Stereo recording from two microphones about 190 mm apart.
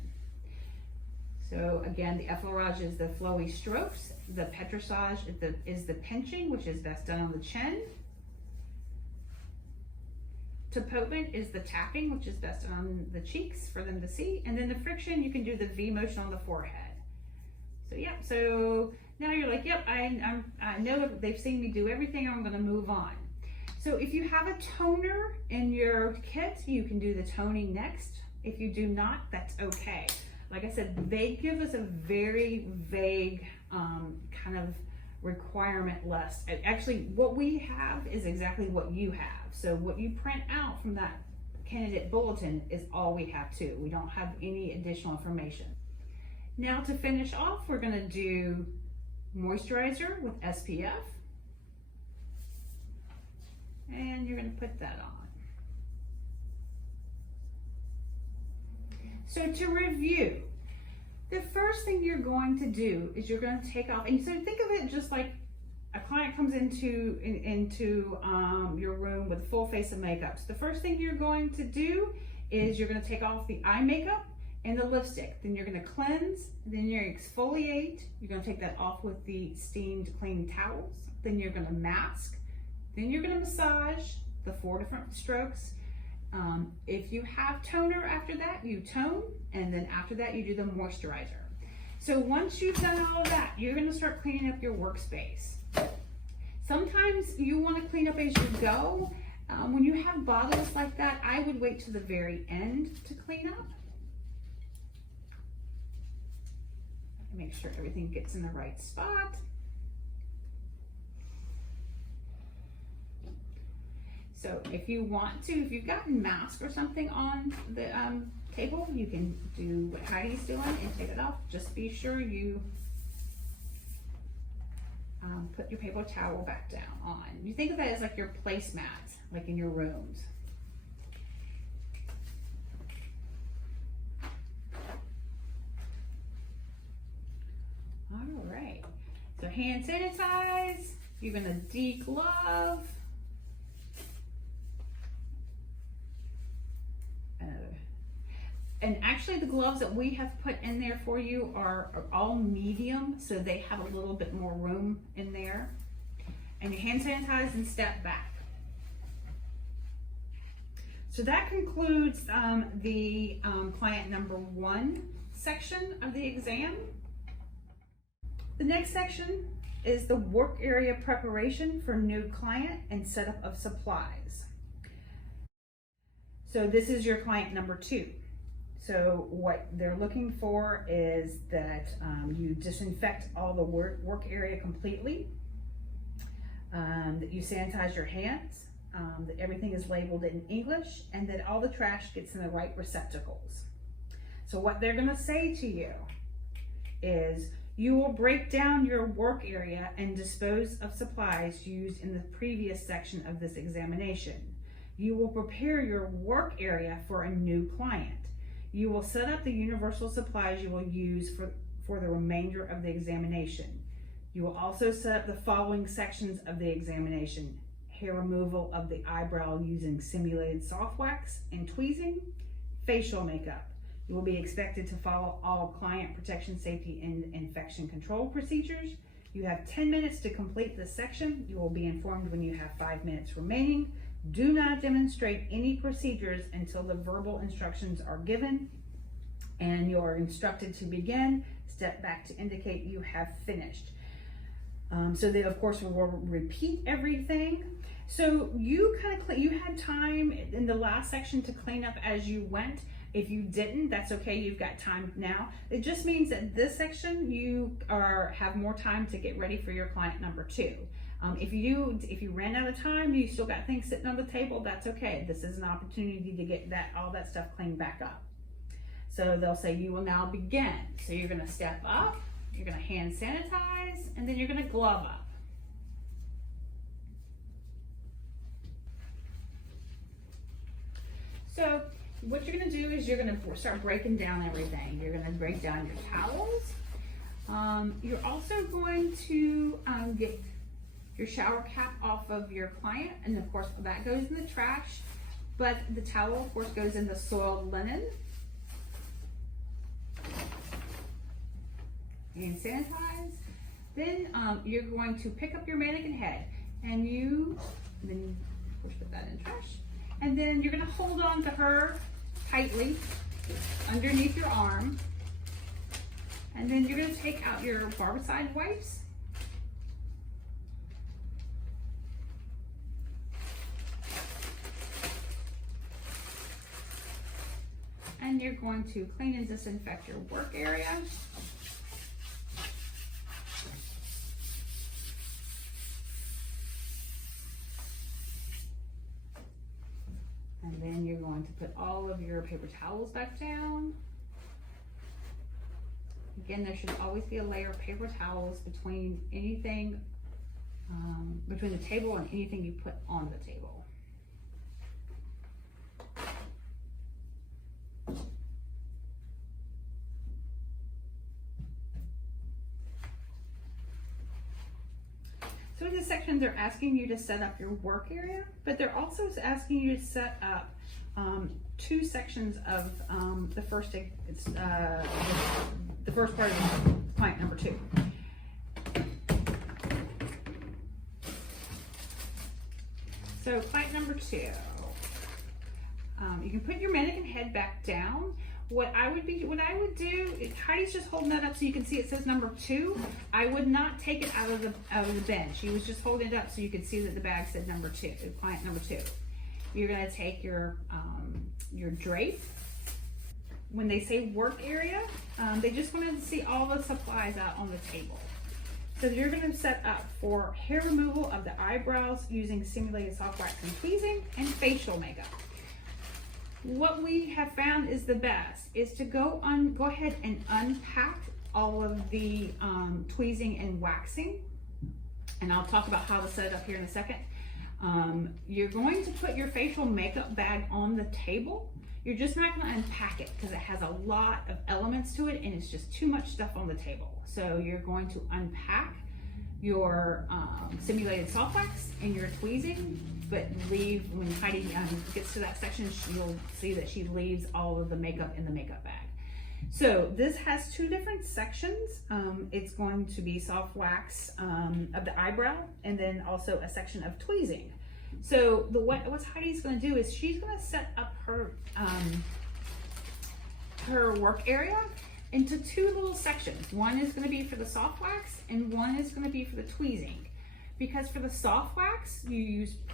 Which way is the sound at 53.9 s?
50° right (ahead or behind).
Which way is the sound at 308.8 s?
55° right (ahead or behind).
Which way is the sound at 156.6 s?
50° right (ahead or behind).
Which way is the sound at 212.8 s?
50° right (ahead or behind).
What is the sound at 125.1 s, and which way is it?
Speech, 50° right (ahead or behind).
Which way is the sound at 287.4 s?
55° right (ahead or behind).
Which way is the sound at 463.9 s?
50° right (ahead or behind).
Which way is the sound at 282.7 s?
50° right (ahead or behind).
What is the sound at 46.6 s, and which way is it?
Speech, 50° right (ahead or behind).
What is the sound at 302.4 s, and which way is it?
A woman's voice, 50° right (ahead or behind).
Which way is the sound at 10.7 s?
50° right (ahead or behind).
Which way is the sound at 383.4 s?
50° right (ahead or behind).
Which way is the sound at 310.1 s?
55° right (ahead or behind).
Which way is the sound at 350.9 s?
45° right (ahead or behind).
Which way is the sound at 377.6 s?
50° right (ahead or behind).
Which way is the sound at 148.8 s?
50° right (ahead or behind).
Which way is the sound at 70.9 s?
55° right (ahead or behind).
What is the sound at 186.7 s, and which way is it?
A woman's voice, 50° right (ahead or behind).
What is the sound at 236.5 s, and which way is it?
A woman's voice, 45° right (ahead or behind).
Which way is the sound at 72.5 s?
55° right (ahead or behind).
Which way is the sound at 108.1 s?
50° right (ahead or behind).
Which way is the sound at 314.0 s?
55° right (ahead or behind).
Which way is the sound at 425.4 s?
50° right (ahead or behind).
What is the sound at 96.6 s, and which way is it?
A woman's voice, 55° right (ahead or behind).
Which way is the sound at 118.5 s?
50° right (ahead or behind).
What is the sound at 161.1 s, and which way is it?
A woman's voice, 50° right (ahead or behind).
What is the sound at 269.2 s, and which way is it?
Speech, 50° right (ahead or behind).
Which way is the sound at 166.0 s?
50° right (ahead or behind).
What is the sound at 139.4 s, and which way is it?
Speech, 50° right (ahead or behind).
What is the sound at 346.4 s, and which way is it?
Speech, 55° right (ahead or behind).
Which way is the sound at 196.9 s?
55° right (ahead or behind).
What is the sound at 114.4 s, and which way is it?
A woman's voice, 50° right (ahead or behind).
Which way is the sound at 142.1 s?
50° right (ahead or behind).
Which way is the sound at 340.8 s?
55° right (ahead or behind).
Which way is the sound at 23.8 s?
55° right (ahead or behind).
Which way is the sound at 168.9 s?
50° right (ahead or behind).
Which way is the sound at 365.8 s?
50° right (ahead or behind).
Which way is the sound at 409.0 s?
45° right (ahead or behind).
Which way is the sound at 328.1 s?
55° right (ahead or behind).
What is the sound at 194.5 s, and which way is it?
Speech, 50° right (ahead or behind).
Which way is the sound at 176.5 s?
55° right (ahead or behind).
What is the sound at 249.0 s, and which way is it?
A woman's voice, 50° right (ahead or behind).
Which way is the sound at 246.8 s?
55° right (ahead or behind).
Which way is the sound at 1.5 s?
50° right (ahead or behind).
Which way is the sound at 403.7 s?
50° right (ahead or behind).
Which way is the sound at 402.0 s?
50° right (ahead or behind).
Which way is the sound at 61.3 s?
55° right (ahead or behind).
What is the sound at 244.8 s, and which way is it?
A woman's voice, 50° right (ahead or behind).